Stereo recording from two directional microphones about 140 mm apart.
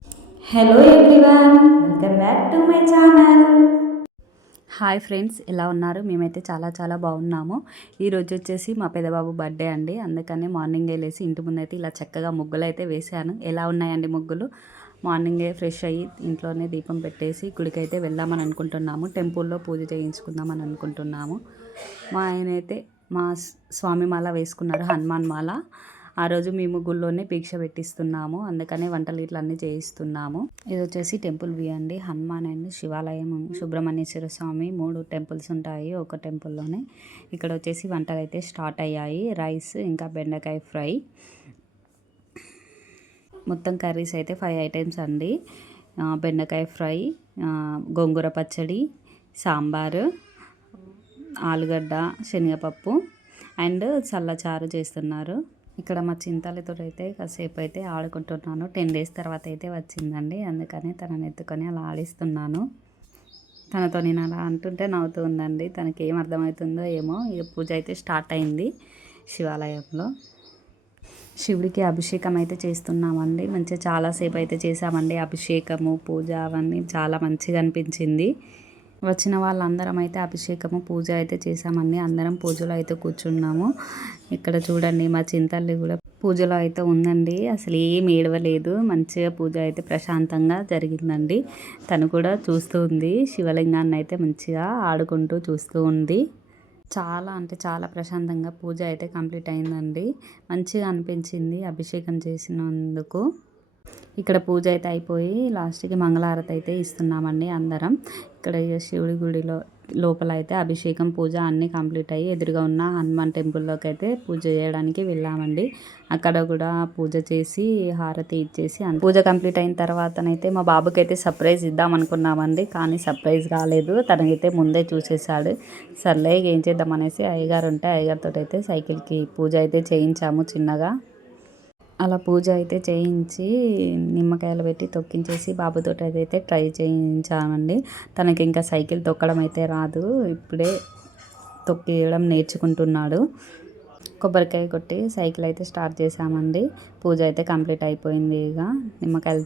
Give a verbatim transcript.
Hello everyone, welcome back to my channel. Hi friends, ఎలా ఉన్నారు? మేమైతే చాలా చాలా బాగున్నాము. ఈరోజు వచ్చేసి మా పెద్దబాబు బర్త్డే అండి. అందుకనే మార్నింగే లేసి ఇంటి ముందైతే ఇలా చక్కగా ముగ్గులు అయితే వేసాను. ఎలా ఉన్నాయండి ముగ్గులు? మార్నింగే ఫ్రెష్ అయ్యి ఇంట్లోనే దీపం పెట్టేసి గుడికైతే వెళ్దామని అనుకుంటున్నాము. టెంపుల్లో పూజ చేయించుకుందామని అనుకుంటున్నాము. మా ఆయన అయితే మా స్వామి మాల వేసుకున్నారు, హనుమాన్ మాల. ఆ రోజు మేము గుళ్ళోనే భిక్ష పెట్టిస్తున్నాము, అందుకనే వంటలు ఇట్లా అన్నీ చేయిస్తున్నాము. ఇది వచ్చేసి టెంపుల్ వ్యూ అండి. హనుమాన్ అండ్ శివాలయం, సుబ్రహ్మణ్యేశ్వర స్వామి మూడు టెంపుల్స్ ఉంటాయి ఒక టెంపుల్లోనే. ఇక్కడ వచ్చేసి వంటలు అయితే స్టార్ట్ అయ్యాయి. రైస్ ఇంకా బెండకాయ ఫ్రై, మొత్తం కర్రీస్ అయితే ఫైవ్ ఐటమ్స్ అండి. బెండకాయ ఫ్రై, గోంగూర పచ్చడి, సాంబారు, ఆలుగడ్డ, శనగపప్పు అండ్ చల్లచారు చేస్తున్నారు. ఇక్కడ మా చింతాలతో అయితే కాసేపు అయితే ఆడుకుంటున్నాను. టెన్ డేస్ తర్వాత అయితే వచ్చిందండి, అందుకని తనని ఎత్తుకొని అలా ఆడిస్తున్నాను. తనతో నేను అలా అంటుంటే నవ్వుతూ ఉందండి. తనకి ఏం అర్థమవుతుందో ఏమో. ఇక పూజ అయితే స్టార్ట్ అయింది శివాలయంలో. శివుడికి అభిషేకం అయితే చేస్తున్నామండి. మంచిగా చాలాసేపు అయితే చేసామండి అభిషేకము, పూజ అవన్నీ చాలా మంచిగా అనిపించింది. వచ్చిన వాళ్ళందరం అయితే అభిషేకము, పూజ అయితే చేసామండి. అందరం పూజలో అయితే కూర్చున్నాము. ఇక్కడ చూడండి మా చింతల్లి కూడా పూజలో అయితే ఉందండి. అసలు ఏం ఏడవలేదు, మంచిగా పూజ అయితే ప్రశాంతంగా జరిగిందండి. తను కూడా చూస్తూ ఉంది, శివలింగాన్ని అయితే మంచిగా ఆడుకుంటూ చూస్తూ ఉంది. చాలా అంటే చాలా ప్రశాంతంగా పూజ అయితే కంప్లీట్ అయిందండి. మంచిగా అనిపించింది అభిషేకం చేసినందుకు. ఇక్కడ పూజ అయితే అయిపోయి లాస్ట్కి మంగళహారతి అయితే ఇస్తున్నామండి అందరం. ఇక్కడ శివుడి గుడిలో లోపల అయితే అభిషేకం, పూజ అన్నీ కంప్లీట్ అయ్యి ఎదురుగా ఉన్న హనుమాన్ టెంపుల్లోకి అయితే పూజ చేయడానికి వెళ్ళామండి. అక్కడ కూడా పూజ చేసి హారతి ఇచ్చేసి పూజ కంప్లీట్ అయిన తర్వాతనైతే మా బాబుకి అయితే సర్ప్రైజ్ ఇద్దాం అనుకున్నామండి. కానీ సర్ప్రైజ్ కాలేదు, తనకైతే ముందే చూసేసాడు. సర్లే ఏం చేద్దాం అనేసి అయ్యగారు ఉంటే అయ్యగారితో అయితే సైకిల్కి పూజ అయితే చేయించాము చిన్నగా. అలా పూజ అయితే చేయించి నిమ్మకాయలు పెట్టి తొక్కించేసి బాబుతో అయితే ట్రై చేయించామండి. తనకి ఇంకా సైకిల్ తొక్కడం అయితే రాదు, ఇప్పుడే తొక్కియడం నేర్చుకుంటున్నాడు. కొబ్బరికాయ కొట్టి సైకిల్ అయితే స్టార్ట్ చేసామండి. పూజ అయితే కంప్లీట్ అయిపోయింది. ఇక నిమ్మకాయలు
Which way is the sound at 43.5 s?
25° right (ahead or behind).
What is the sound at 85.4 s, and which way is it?
A woman's voice, 25° right (ahead or behind).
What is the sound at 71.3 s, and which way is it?
A woman's voice, 25° right (ahead or behind).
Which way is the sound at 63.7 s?
20° right (ahead or behind).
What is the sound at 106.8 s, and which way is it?
Speech, 30° right (ahead or behind).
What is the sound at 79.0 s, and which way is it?
A woman's voice, 30° right (ahead or behind).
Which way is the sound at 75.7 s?
15° right (ahead or behind).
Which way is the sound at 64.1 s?
20° right (ahead or behind).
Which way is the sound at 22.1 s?
25° right (ahead or behind).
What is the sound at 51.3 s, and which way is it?
A woman's voice, 20° right (ahead or behind).